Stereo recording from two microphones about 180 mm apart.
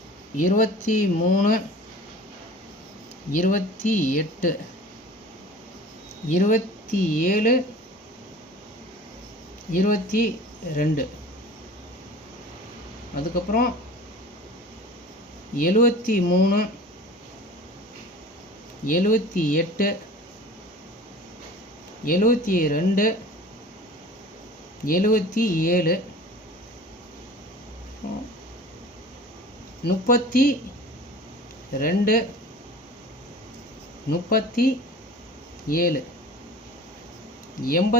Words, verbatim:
இருபத்தி மூணு இருபத்தி எட்டு இருபத்தி ஏழு இருபத்தி ரெண்டு அதுக்கப்புறம் எழுபத்தி மூணு எழுபத்தி எட்டு எழுபத்தி ரெண்டு எழுபத்தி ஏழு முப்பத்தி ரெண்டு முப்பத்தி ஏழு எண்பத்தி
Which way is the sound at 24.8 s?
50° left (ahead or behind).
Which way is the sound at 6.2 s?
45° left (ahead or behind).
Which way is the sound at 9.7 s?
50° left (ahead or behind).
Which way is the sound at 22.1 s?
50° left (ahead or behind).